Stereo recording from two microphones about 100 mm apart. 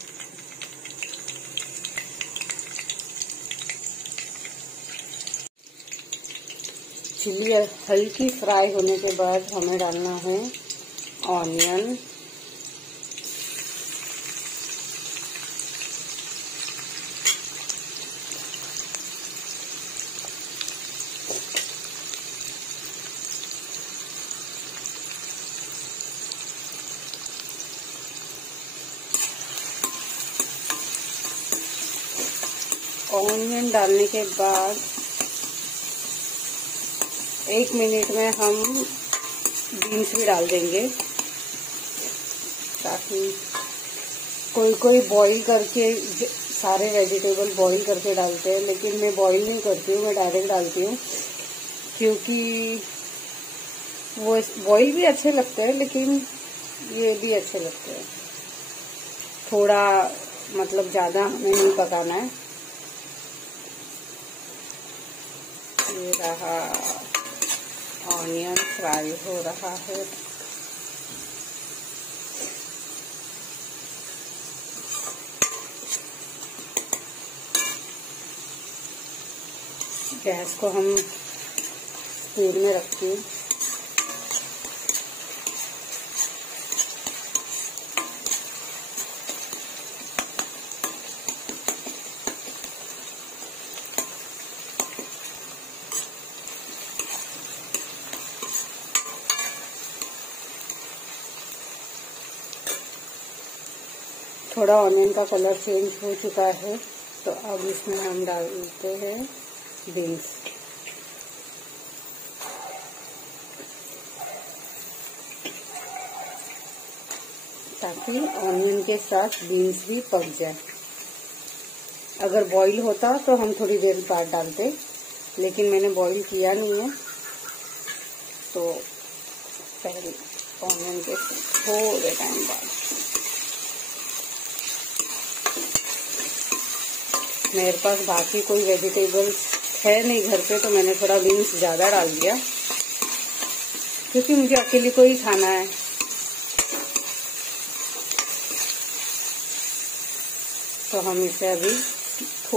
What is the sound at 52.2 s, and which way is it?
Speech, 35° left (ahead or behind).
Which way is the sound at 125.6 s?
20° left (ahead or behind).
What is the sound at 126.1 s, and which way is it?
Speech, 35° left (ahead or behind).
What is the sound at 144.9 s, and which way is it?
Speech, 15° left (ahead or behind).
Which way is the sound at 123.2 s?
40° left (ahead or behind).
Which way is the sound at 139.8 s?
20° left (ahead or behind).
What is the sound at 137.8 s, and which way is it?
Speech, 5° left (ahead or behind).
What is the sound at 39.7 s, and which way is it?
Speech, 15° left (ahead or behind).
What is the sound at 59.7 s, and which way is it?
Speech, 20° left (ahead or behind).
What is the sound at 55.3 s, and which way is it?
Speech, 35° left (ahead or behind).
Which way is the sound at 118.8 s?
40° left (ahead or behind).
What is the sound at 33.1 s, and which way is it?
Speech, 5° left (ahead or behind).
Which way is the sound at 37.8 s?
15° left (ahead or behind).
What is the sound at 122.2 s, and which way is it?
Speech, 25° left (ahead or behind).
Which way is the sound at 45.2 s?
35° left (ahead or behind).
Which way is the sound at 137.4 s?
15° left (ahead or behind).